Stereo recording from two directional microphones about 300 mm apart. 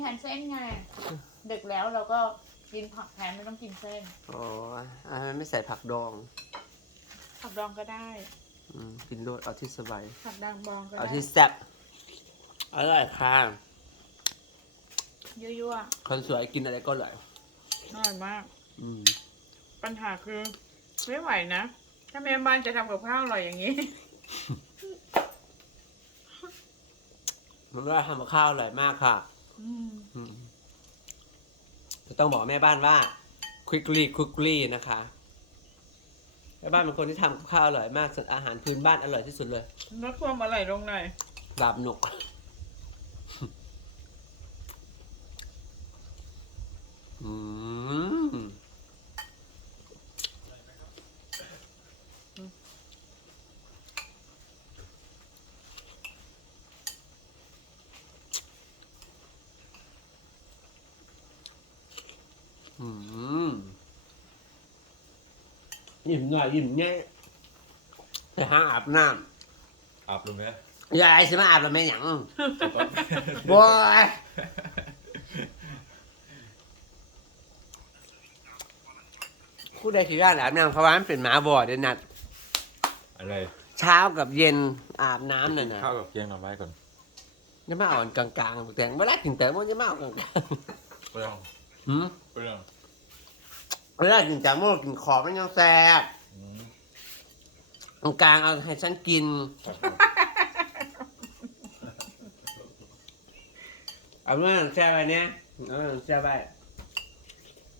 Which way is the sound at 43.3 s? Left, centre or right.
Centre.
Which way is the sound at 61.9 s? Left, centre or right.
Centre.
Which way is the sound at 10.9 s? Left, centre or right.
Centre.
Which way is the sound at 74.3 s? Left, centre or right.
Right.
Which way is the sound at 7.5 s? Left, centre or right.
Centre.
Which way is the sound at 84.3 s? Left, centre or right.
Centre.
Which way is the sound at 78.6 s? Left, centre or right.
Centre.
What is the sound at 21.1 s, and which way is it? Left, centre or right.
Speech, centre.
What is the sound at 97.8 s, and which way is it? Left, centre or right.
Speech, centre.